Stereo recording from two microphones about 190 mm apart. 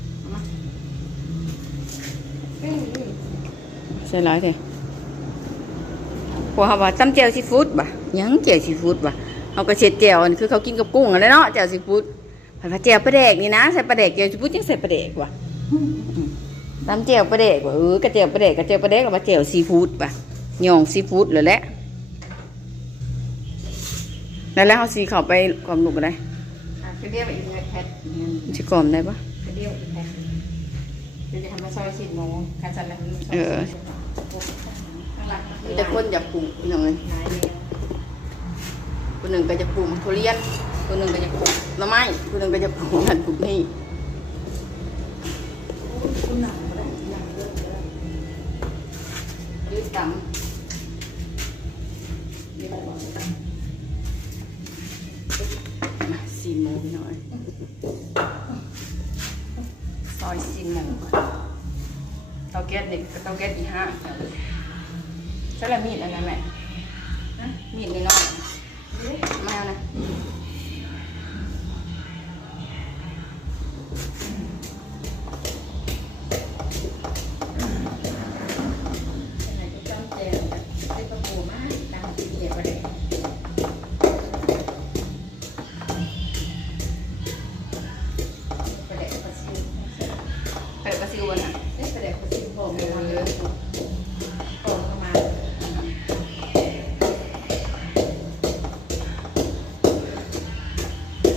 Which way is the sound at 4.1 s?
30° left (ahead or behind).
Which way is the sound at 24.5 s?
10° left (ahead or behind).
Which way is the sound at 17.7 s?
20° left (ahead or behind).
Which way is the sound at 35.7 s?
20° left (ahead or behind).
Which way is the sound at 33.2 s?
Centre (ahead or behind).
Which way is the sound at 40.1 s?
5° left (ahead or behind).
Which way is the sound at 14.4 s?
30° left (ahead or behind).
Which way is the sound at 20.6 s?
10° right (ahead or behind).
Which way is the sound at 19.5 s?
10° left (ahead or behind).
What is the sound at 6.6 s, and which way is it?
A woman's voice, 10° left (ahead or behind).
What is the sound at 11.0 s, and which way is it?
A woman's voice, 10° left (ahead or behind).